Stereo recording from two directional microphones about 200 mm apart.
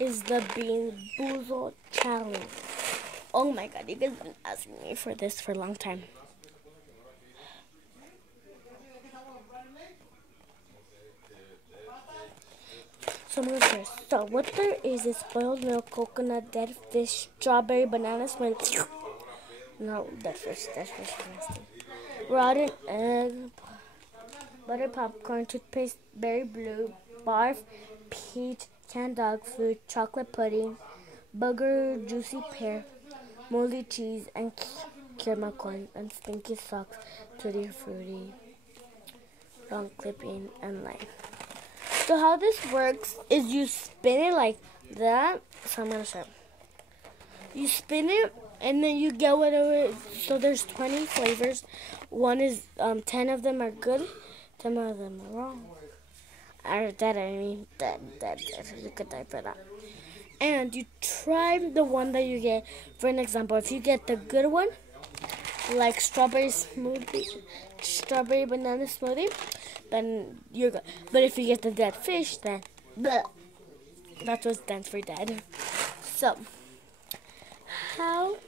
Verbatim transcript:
is the BeanBoozled challenge. Oh my god, you guys have been asking me for this for a long time. So I'm gonna share. So what there is is boiled milk, coconut, dead fish, strawberry, banana smoothie. No, dead fish, dead fish is nasty. Rotten egg, butter popcorn, toothpaste, berry blue, barf, peach, canned dog food, chocolate pudding, booger, juicy pear, moldy cheese, and caramel corn, and stinky socks, tutti frutti, long clipping, and lime. So how this works is you spin it like that. So I'm gonna show. You spin it and then you get whatever. So there's twenty flavors. One is um ten of them are good, ten of them are wrong. Or dead. I mean dead, dead, dead. You could die for that. And you try the one that you get. For an example, if you get the good one, like strawberry smoothie, strawberry banana smoothie, then you're good. But if you get the dead fish, then bleh, that's what stands for dead. So, how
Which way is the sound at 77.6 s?
15° right (ahead or behind).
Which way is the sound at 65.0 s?
55° right (ahead or behind).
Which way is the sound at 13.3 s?
10° right (ahead or behind).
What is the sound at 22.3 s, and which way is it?
Speech, centre (ahead or behind).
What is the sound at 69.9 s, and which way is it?
A woman's voice, 15° right (ahead or behind).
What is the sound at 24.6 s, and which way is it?
A woman's voice, 10° right (ahead or behind).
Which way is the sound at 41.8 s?
10° right (ahead or behind).